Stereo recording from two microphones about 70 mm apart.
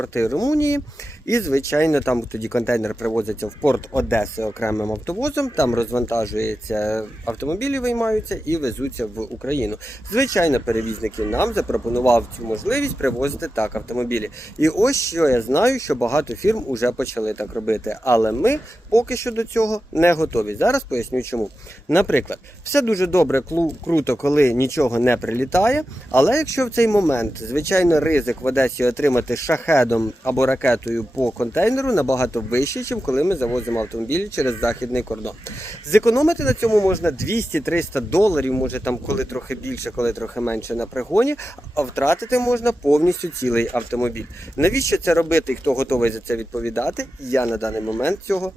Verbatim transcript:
порти Румунії. І, звичайно, там тоді контейнер привозиться в порт Одеси окремим автовозом, там розвантажується, автомобілі виймаються і везуться в Україну. Звичайно, перевізник нам запропонував цю можливість привозити так автомобілі. І ось що я знаю, що багато фірм вже почали так робити, але ми поки що до цього не готові. Зараз поясню чому. Наприклад, все дуже добре, круто, коли нічого не прилітає, але якщо в цей момент, звичайно, ризик в Одесі отримати шахедом або ракетою по контейнеру набагато вищий, ніж коли ми завозимо автомобілі через західний кордон. Зекономити на цьому можна двісті-триста доларів, може там коли трохи більше, коли трохи менше на пригоні, а втратити можна повністю цілий автомобіль. Навіщо це робити і хто готовий за це відповідати, я на даний момент цього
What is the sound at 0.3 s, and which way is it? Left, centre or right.
Speech, left.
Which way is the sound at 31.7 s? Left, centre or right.
Left.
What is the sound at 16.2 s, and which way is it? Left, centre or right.
Speech, left.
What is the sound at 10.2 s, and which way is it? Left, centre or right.
Speech, left.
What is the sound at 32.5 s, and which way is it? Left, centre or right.
Speech, left.